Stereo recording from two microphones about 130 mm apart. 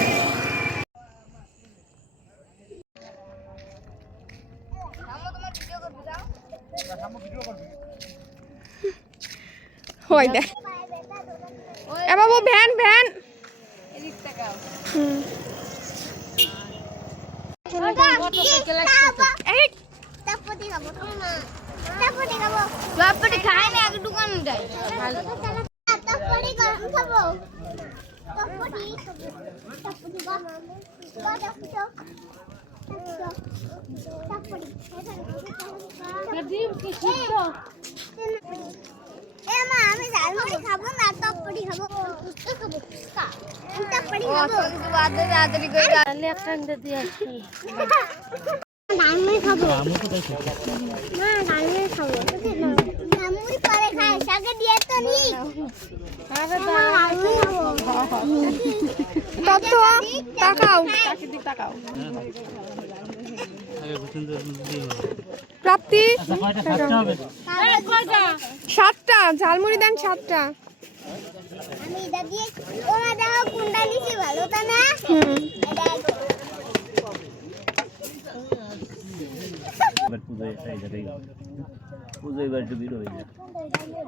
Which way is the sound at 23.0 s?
Centre (ahead or behind).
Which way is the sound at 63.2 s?
Centre (ahead or behind).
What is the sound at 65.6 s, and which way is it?
A child's voice, 5° left (ahead or behind).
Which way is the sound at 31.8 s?
10° right (ahead or behind).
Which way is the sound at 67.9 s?
45° left (ahead or behind).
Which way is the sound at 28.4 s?
40° right (ahead or behind).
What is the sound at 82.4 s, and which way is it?
Speech, 20° right (ahead or behind).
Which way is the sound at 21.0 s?
30° left (ahead or behind).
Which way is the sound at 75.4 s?
15° left (ahead or behind).